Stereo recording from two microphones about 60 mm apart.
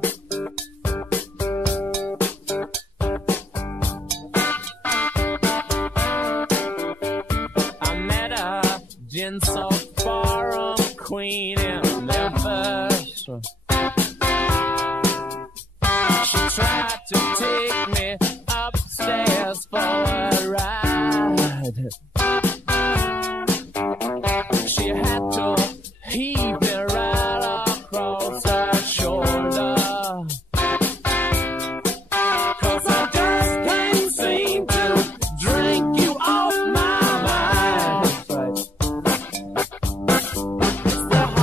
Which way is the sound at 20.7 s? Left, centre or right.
Left.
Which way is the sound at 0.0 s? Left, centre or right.
Left.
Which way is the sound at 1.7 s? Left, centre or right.
Left.